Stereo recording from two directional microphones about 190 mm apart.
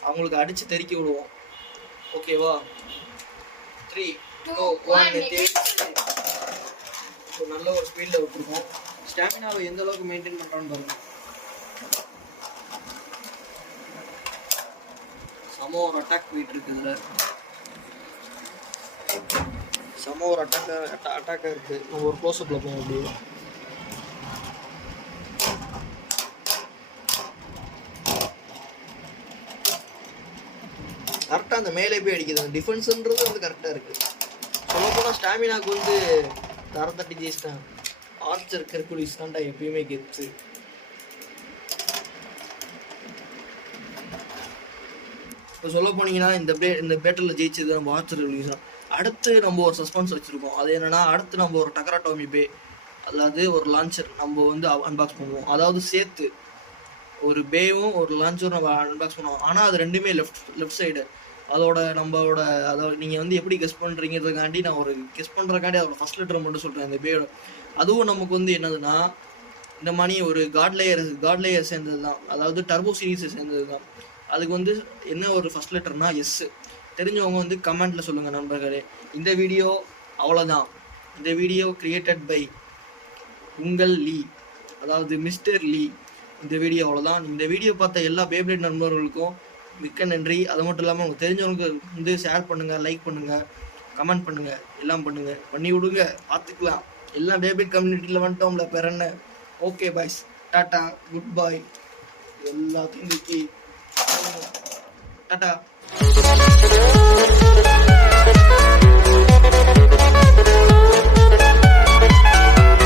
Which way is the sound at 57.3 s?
45° right (ahead or behind).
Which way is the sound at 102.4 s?
65° right (ahead or behind).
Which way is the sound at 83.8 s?
40° right (ahead or behind).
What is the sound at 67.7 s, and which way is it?
A man's voice, 45° right (ahead or behind).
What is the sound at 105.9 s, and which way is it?
Music, centre (ahead or behind).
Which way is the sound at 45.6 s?
45° right (ahead or behind).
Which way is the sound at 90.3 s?
40° right (ahead or behind).